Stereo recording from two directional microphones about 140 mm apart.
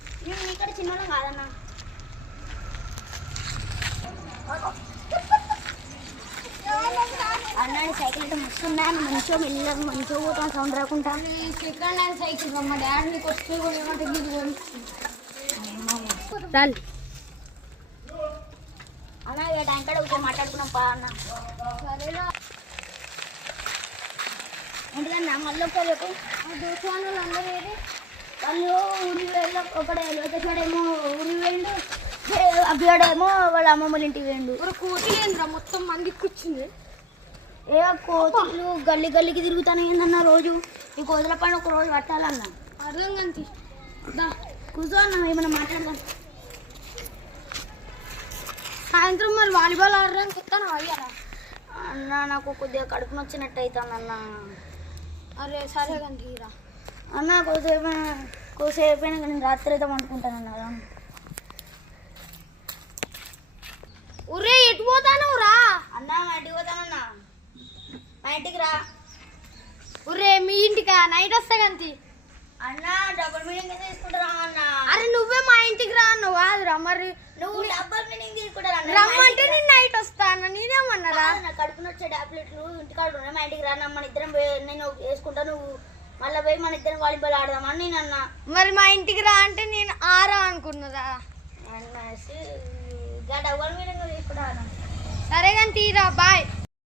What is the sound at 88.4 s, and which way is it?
A child's voice, 10° left (ahead or behind).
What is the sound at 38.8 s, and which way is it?
Speech, 30° left (ahead or behind).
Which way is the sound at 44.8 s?
20° left (ahead or behind).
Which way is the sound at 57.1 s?
25° left (ahead or behind).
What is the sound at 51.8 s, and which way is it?
Speech, 5° left (ahead or behind).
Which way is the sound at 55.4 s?
10° left (ahead or behind).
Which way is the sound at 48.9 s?
15° left (ahead or behind).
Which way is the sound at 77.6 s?
15° left (ahead or behind).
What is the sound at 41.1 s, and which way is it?
Speech, 30° left (ahead or behind).